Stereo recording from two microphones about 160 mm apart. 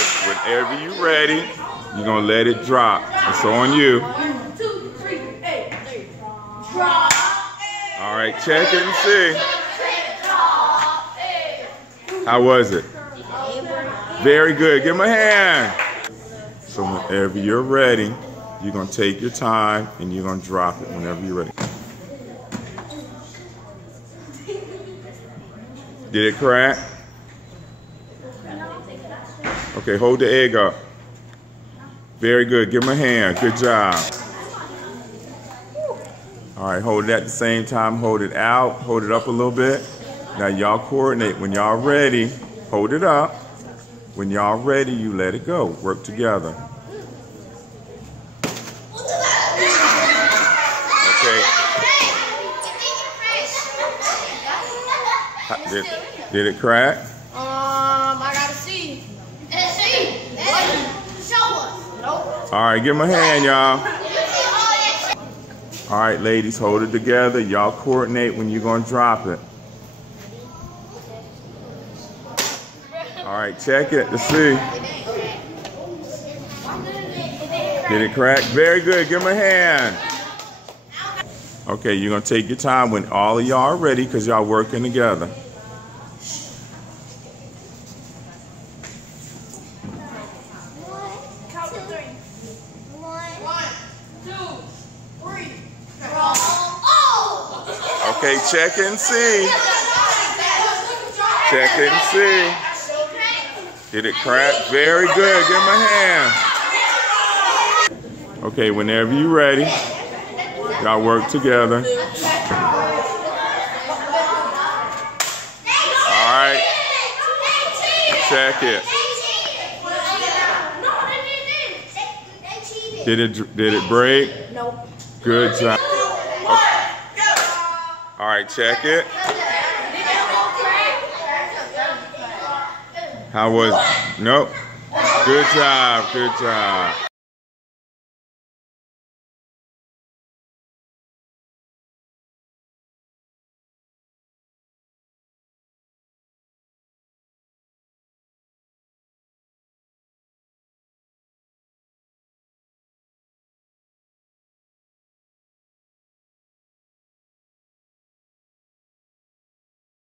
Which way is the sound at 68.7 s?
10° left (ahead or behind).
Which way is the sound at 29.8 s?
Centre (ahead or behind).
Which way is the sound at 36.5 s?
5° left (ahead or behind).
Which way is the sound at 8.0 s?
Centre (ahead or behind).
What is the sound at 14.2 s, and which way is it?
Speech, centre (ahead or behind).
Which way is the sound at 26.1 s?
Centre (ahead or behind).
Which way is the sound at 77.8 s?
5° left (ahead or behind).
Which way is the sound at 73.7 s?
10° left (ahead or behind).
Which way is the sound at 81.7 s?
Centre (ahead or behind).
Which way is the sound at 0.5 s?
Centre (ahead or behind).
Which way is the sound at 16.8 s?
5° left (ahead or behind).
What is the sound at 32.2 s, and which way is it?
Speech, centre (ahead or behind).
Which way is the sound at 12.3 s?
Centre (ahead or behind).